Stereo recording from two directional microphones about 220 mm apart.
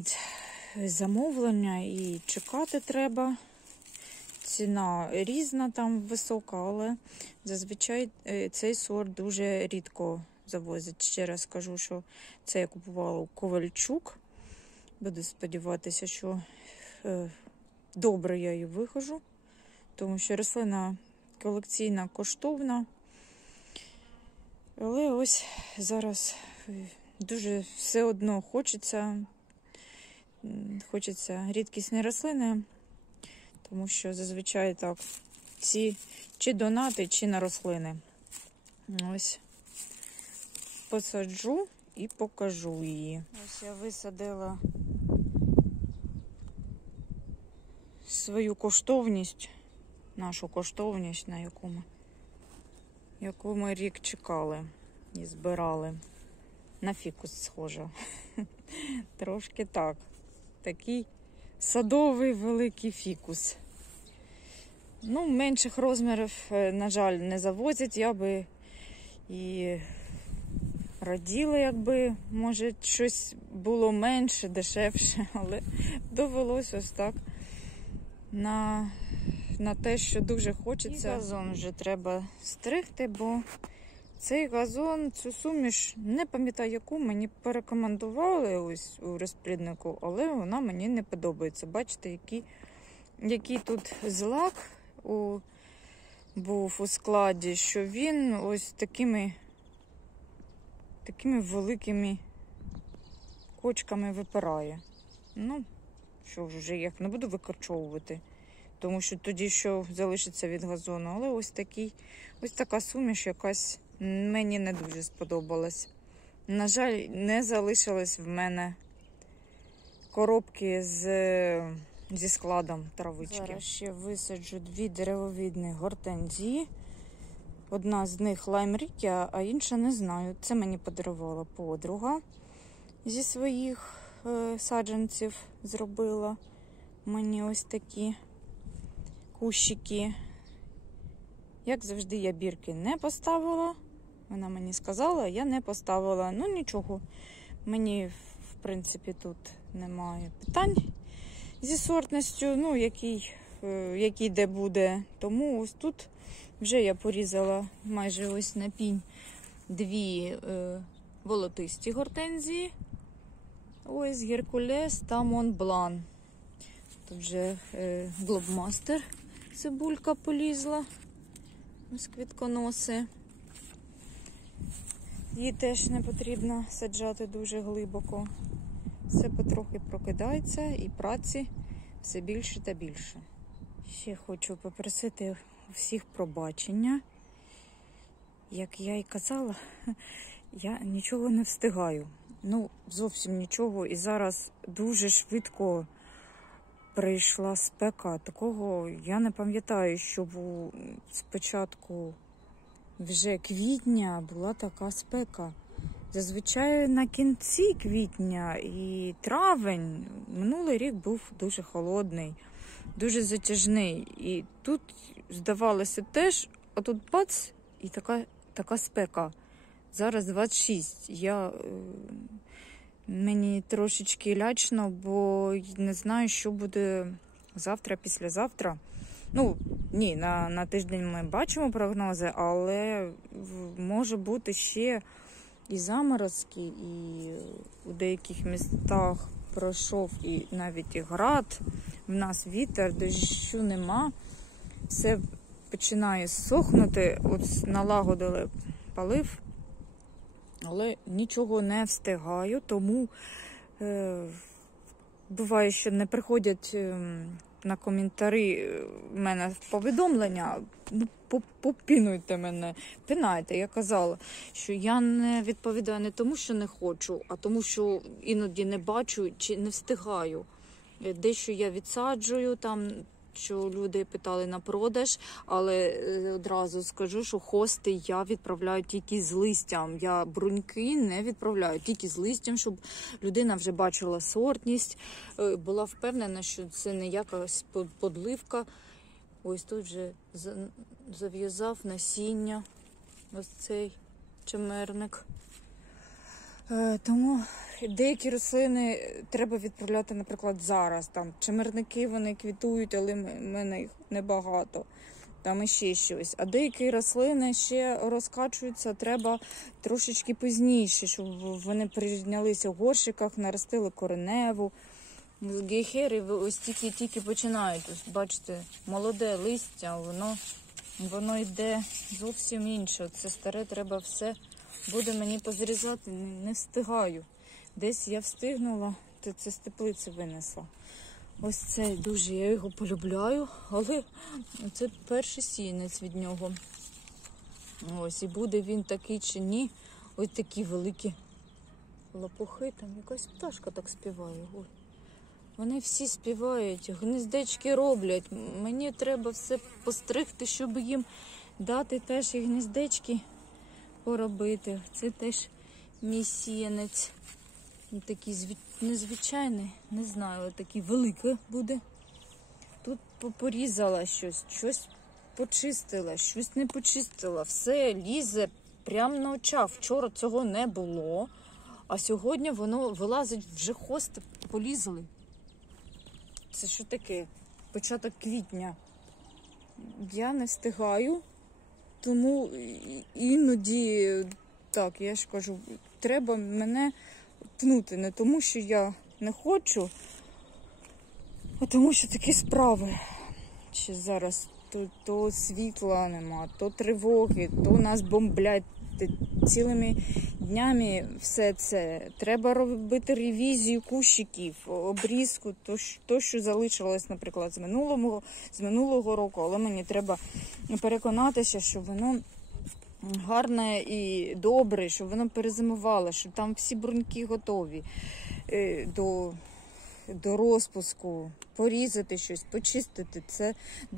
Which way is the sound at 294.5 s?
Centre (ahead or behind).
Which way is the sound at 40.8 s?
5° left (ahead or behind).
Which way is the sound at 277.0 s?
Centre (ahead or behind).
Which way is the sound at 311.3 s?
25° left (ahead or behind).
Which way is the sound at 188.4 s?
5° left (ahead or behind).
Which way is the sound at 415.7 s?
5° left (ahead or behind).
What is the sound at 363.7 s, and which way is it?
Speech, 25° left (ahead or behind).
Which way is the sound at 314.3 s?
40° left (ahead or behind).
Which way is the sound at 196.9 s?
10° left (ahead or behind).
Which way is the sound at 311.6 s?
40° left (ahead or behind).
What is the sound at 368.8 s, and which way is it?
Speech, 25° left (ahead or behind).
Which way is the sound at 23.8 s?
Centre (ahead or behind).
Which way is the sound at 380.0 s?
15° left (ahead or behind).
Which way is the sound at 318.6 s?
Centre (ahead or behind).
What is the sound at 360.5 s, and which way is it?
Speech, 10° left (ahead or behind).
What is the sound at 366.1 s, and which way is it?
Speech, 10° left (ahead or behind).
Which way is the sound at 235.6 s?
15° left (ahead or behind).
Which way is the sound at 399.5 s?
50° left (ahead or behind).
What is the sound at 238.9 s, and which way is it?
Speech, 15° left (ahead or behind).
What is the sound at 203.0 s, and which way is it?
Speech, 15° left (ahead or behind).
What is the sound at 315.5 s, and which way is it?
Speech, centre (ahead or behind).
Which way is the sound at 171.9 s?
Centre (ahead or behind).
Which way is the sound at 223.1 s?
Centre (ahead or behind).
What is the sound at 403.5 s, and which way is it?
Speech, 45° left (ahead or behind).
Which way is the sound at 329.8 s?
15° left (ahead or behind).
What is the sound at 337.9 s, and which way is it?
Speech, centre (ahead or behind).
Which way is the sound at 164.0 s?
10° left (ahead or behind).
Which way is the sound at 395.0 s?
15° left (ahead or behind).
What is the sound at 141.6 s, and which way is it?
A woman's voice, centre (ahead or behind).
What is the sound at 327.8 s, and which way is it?
Speech, 10° left (ahead or behind).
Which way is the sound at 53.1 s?
Centre (ahead or behind).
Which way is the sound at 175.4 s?
10° left (ahead or behind).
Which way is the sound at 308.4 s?
10° left (ahead or behind).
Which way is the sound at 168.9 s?
Centre (ahead or behind).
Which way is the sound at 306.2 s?
10° left (ahead or behind).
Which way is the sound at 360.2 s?
30° left (ahead or behind).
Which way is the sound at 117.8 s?
Centre (ahead or behind).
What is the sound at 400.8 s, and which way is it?
Speech, 15° left (ahead or behind).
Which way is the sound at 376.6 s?
5° left (ahead or behind).